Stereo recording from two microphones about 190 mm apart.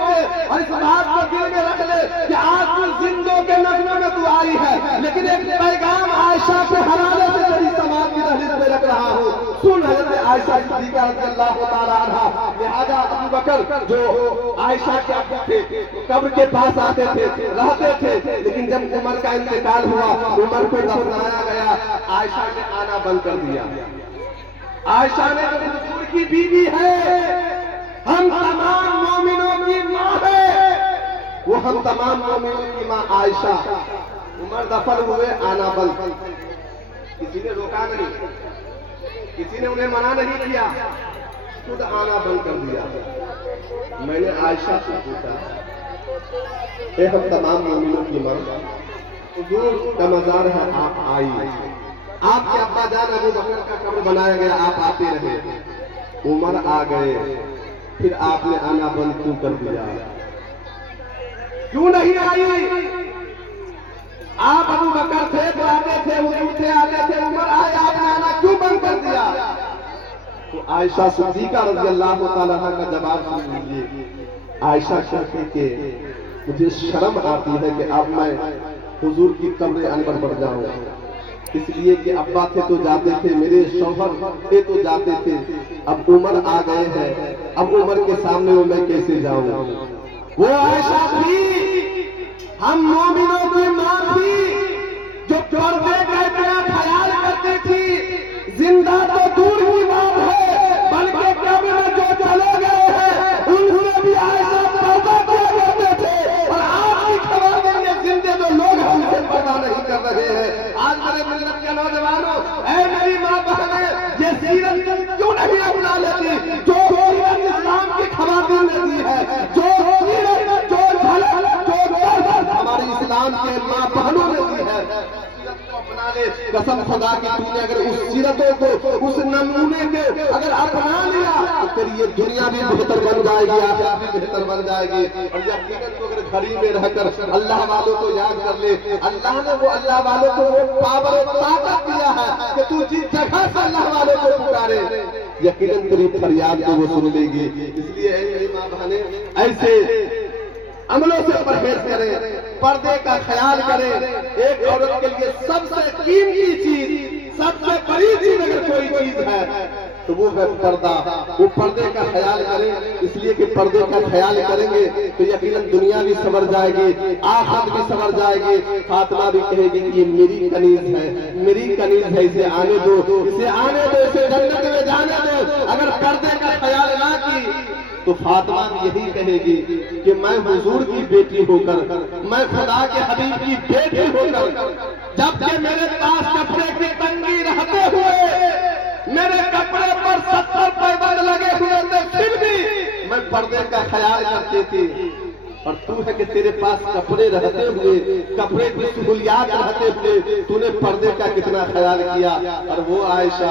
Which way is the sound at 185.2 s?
25° right (ahead or behind).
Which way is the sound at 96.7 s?
25° right (ahead or behind).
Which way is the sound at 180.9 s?
25° right (ahead or behind).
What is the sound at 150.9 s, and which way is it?
Speech, 25° right (ahead or behind).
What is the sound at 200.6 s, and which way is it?
A man's voice, 25° right (ahead or behind).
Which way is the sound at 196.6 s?
25° right (ahead or behind).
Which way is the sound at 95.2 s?
25° right (ahead or behind).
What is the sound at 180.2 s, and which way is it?
Speech, 25° right (ahead or behind).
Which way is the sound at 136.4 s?
25° right (ahead or behind).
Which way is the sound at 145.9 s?
25° right (ahead or behind).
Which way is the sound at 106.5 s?
20° right (ahead or behind).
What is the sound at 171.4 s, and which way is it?
Speech, 25° right (ahead or behind).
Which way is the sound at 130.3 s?
25° right (ahead or behind).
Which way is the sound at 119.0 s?
25° right (ahead or behind).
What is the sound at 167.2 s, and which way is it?
Speech, 25° right (ahead or behind).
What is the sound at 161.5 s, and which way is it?
Speech, 25° right (ahead or behind).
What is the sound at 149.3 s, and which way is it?
Speech, 25° right (ahead or behind).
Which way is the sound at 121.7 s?
25° right (ahead or behind).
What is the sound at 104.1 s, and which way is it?
Music, 25° right (ahead or behind).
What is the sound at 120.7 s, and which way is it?
Music, 25° right (ahead or behind).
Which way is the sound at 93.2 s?
25° right (ahead or behind).